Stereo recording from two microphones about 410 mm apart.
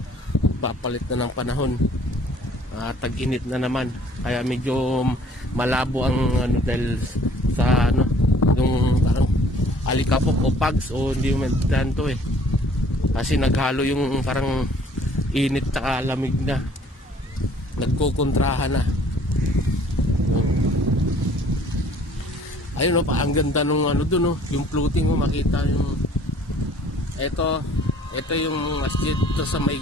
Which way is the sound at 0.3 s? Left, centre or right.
Left.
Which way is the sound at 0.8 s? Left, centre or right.
Left.